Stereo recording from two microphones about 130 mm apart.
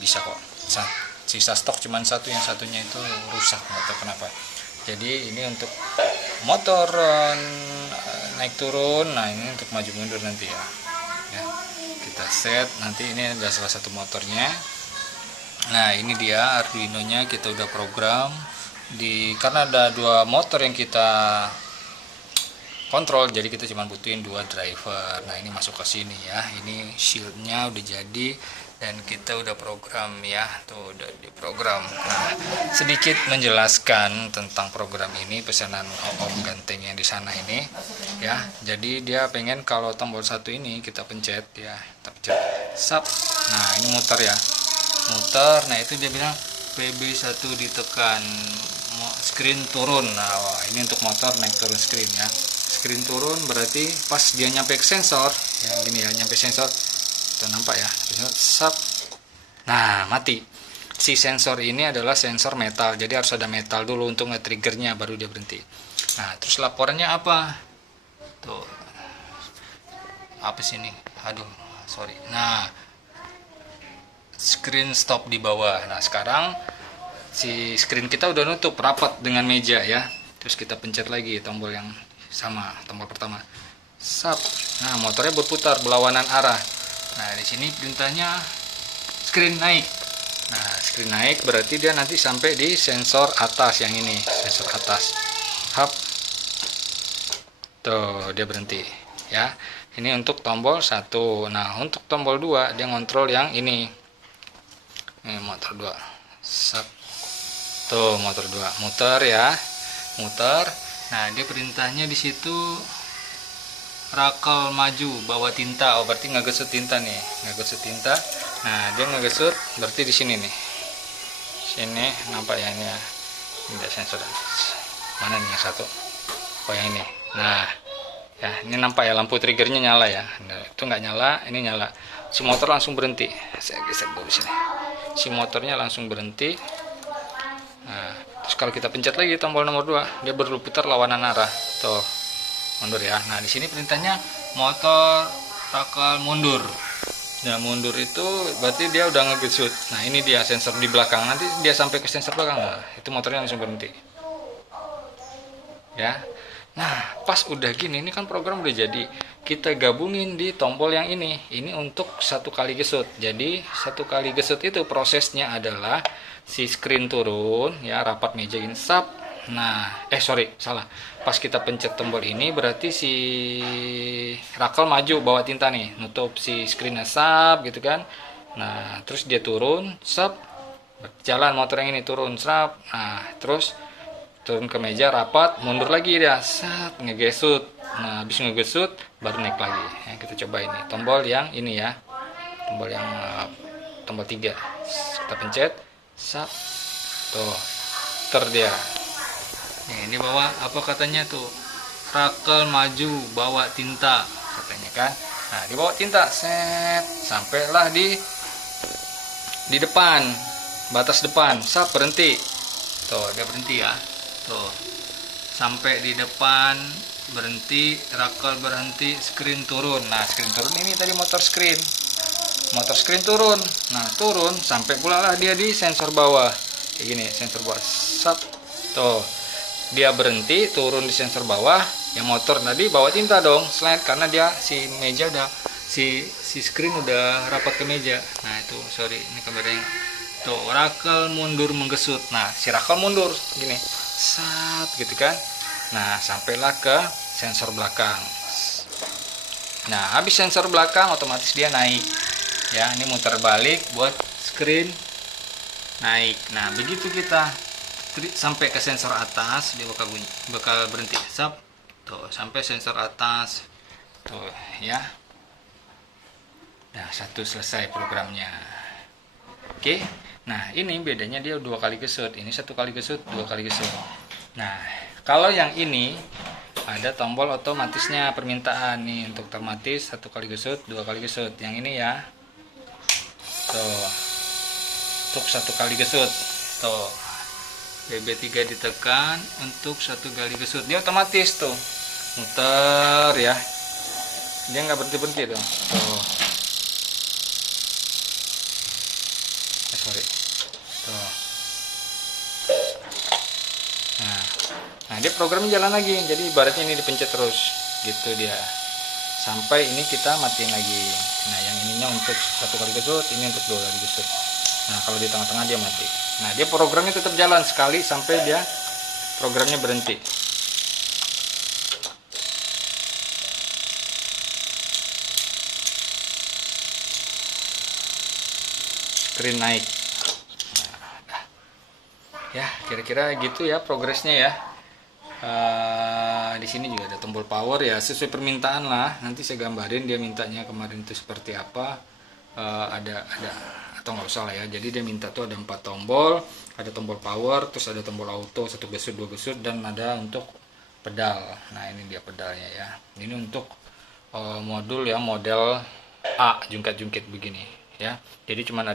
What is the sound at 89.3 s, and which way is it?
Speech, 5° right (ahead or behind).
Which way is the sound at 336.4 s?
10° left (ahead or behind).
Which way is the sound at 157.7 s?
Centre (ahead or behind).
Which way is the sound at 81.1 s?
Centre (ahead or behind).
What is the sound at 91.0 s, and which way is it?
Speech, 15° right (ahead or behind).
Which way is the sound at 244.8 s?
5° right (ahead or behind).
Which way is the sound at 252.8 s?
10° right (ahead or behind).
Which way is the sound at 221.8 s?
65° left (ahead or behind).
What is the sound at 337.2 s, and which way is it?
Speech, 15° right (ahead or behind).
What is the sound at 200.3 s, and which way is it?
A man's voice, 10° right (ahead or behind).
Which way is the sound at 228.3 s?
15° right (ahead or behind).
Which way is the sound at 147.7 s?
Centre (ahead or behind).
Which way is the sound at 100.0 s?
10° right (ahead or behind).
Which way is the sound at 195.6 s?
Centre (ahead or behind).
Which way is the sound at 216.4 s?
5° right (ahead or behind).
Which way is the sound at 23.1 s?
10° right (ahead or behind).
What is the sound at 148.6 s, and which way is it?
A man's voice, centre (ahead or behind).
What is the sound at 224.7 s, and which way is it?
Speech, 15° right (ahead or behind).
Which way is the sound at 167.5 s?
Centre (ahead or behind).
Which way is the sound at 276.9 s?
Centre (ahead or behind).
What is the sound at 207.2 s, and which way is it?
A man's voice, 15° right (ahead or behind).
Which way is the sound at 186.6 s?
10° right (ahead or behind).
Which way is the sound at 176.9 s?
10° right (ahead or behind).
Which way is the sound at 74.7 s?
10° right (ahead or behind).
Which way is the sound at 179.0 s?
10° left (ahead or behind).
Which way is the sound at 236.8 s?
5° right (ahead or behind).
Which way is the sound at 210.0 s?
10° right (ahead or behind).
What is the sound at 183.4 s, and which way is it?
Speech, 15° left (ahead or behind).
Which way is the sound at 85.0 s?
10° right (ahead or behind).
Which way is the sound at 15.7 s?
5° right (ahead or behind).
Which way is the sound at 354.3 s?
Centre (ahead or behind).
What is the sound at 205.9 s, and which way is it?
Speech, centre (ahead or behind).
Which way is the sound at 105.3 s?
10° right (ahead or behind).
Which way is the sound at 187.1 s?
5° left (ahead or behind).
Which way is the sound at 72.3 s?
15° right (ahead or behind).